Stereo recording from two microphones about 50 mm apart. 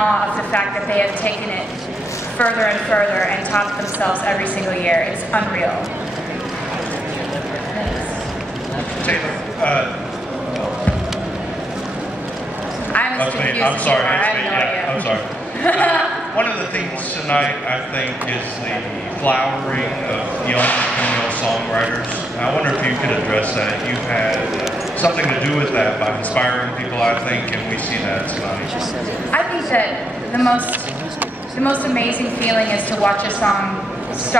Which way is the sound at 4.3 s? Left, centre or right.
Left.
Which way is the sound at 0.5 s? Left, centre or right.
Left.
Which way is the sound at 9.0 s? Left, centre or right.
Left.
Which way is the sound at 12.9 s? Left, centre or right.
Left.